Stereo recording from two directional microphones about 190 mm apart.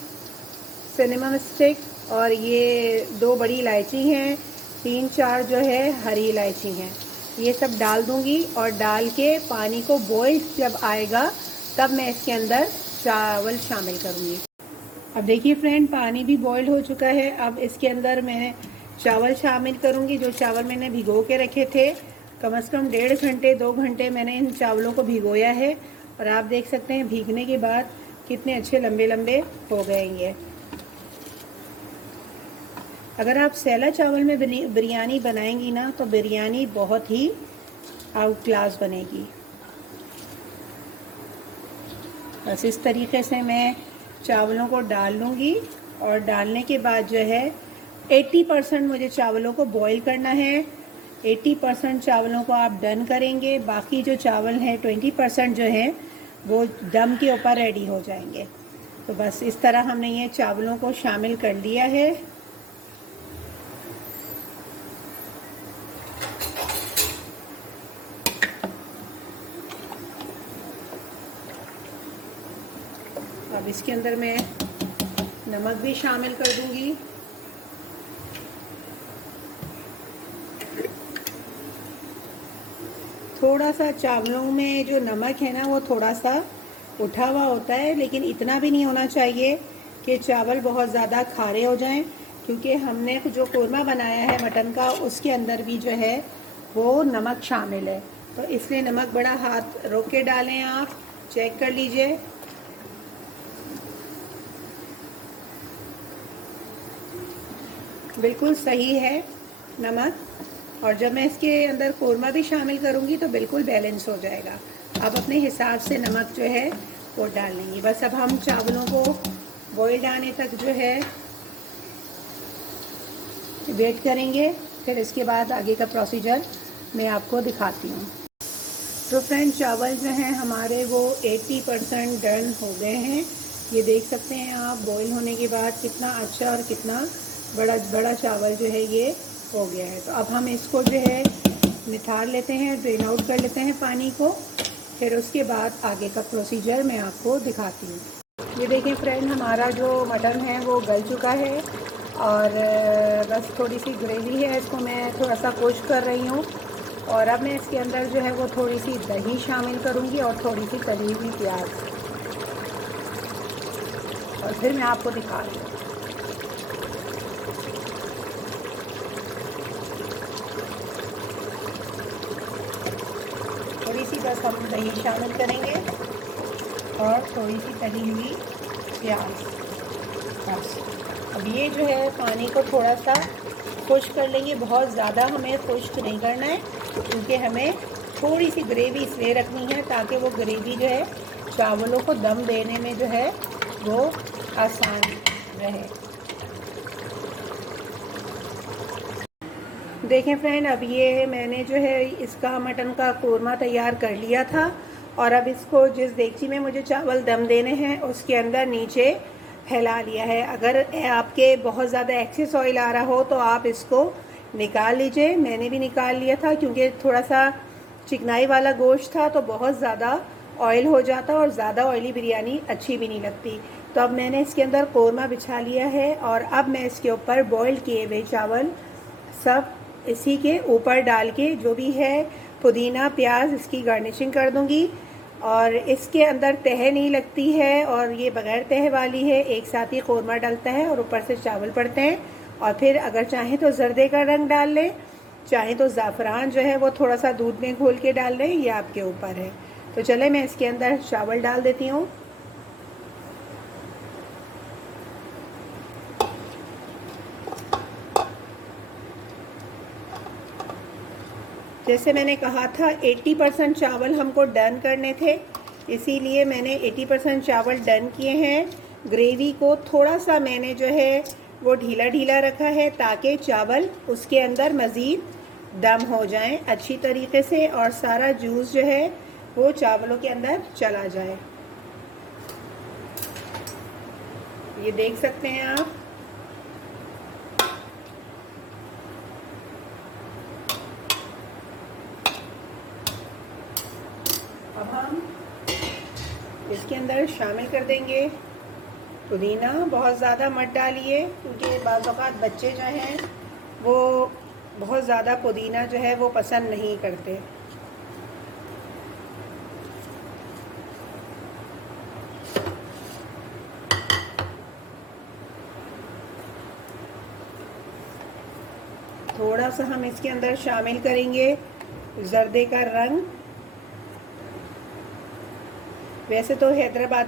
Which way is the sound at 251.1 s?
15° right (ahead or behind).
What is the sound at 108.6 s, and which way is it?
A woman's voice, 60° right (ahead or behind).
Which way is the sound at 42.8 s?
55° right (ahead or behind).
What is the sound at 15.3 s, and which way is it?
A woman's voice, 40° right (ahead or behind).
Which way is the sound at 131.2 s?
45° right (ahead or behind).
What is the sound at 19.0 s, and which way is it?
Speech, 50° right (ahead or behind).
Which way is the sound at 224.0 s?
10° right (ahead or behind).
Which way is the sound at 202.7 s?
15° left (ahead or behind).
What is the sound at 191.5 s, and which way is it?
Speech, 25° right (ahead or behind).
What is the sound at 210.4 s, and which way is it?
A woman's voice, centre (ahead or behind).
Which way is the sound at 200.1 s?
Centre (ahead or behind).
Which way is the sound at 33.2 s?
55° right (ahead or behind).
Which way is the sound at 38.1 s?
55° right (ahead or behind).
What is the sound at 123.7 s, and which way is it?
Speech, 15° right (ahead or behind).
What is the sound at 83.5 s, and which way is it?
A woman's voice, 35° left (ahead or behind).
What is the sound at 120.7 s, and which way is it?
Speech, 60° right (ahead or behind).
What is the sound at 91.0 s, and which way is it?
A woman's voice, 35° left (ahead or behind).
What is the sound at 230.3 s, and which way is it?
A woman's voice, centre (ahead or behind).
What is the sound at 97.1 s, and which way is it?
A woman's voice, 5° left (ahead or behind).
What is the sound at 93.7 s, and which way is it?
Speech, 45° left (ahead or behind).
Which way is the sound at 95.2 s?
35° left (ahead or behind).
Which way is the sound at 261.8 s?
40° right (ahead or behind).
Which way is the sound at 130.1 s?
15° right (ahead or behind).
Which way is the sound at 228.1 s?
15° left (ahead or behind).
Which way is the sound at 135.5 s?
35° right (ahead or behind).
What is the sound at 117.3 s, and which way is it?
Speech, 65° right (ahead or behind).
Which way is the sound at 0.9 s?
5° right (ahead or behind).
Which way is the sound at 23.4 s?
50° right (ahead or behind).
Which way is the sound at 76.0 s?
70° right (ahead or behind).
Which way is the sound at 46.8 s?
55° right (ahead or behind).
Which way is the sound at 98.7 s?
55° right (ahead or behind).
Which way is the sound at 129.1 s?
5° right (ahead or behind).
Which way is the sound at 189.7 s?
35° right (ahead or behind).